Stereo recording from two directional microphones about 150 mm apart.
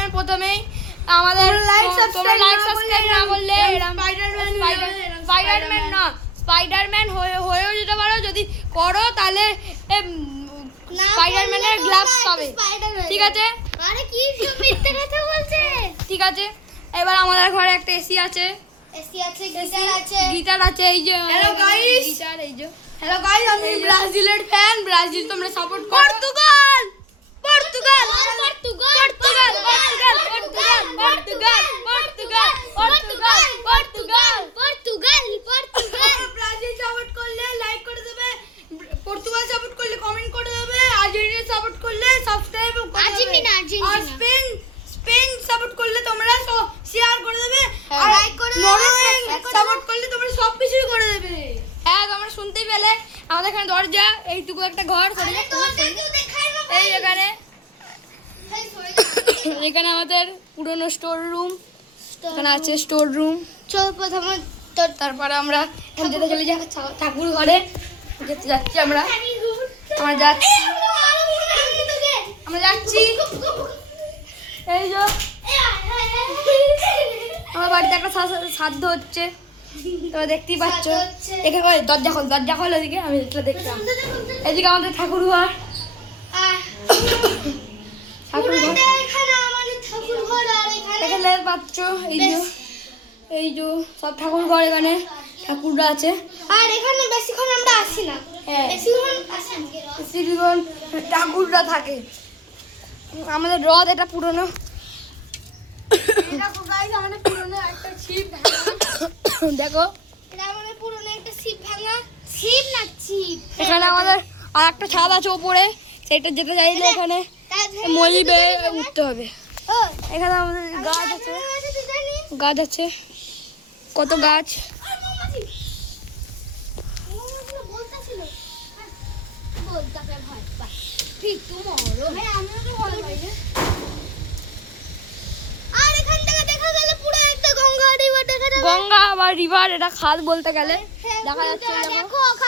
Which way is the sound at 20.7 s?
30° left (ahead or behind).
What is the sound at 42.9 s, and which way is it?
A child's voice, 90° left.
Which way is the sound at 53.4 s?
30° right (ahead or behind).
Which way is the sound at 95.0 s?
50° left (ahead or behind).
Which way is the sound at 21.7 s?
60° left (ahead or behind).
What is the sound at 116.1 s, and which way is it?
Speech, 50° left (ahead or behind).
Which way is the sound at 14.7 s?
90° left.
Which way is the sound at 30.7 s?
15° left (ahead or behind).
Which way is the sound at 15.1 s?
10° left (ahead or behind).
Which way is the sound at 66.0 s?
25° left (ahead or behind).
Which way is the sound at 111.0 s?
45° left (ahead or behind).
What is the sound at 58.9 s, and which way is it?
Speech, 25° left (ahead or behind).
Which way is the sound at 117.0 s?
45° left (ahead or behind).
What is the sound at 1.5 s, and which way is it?
Speech, 15° right (ahead or behind).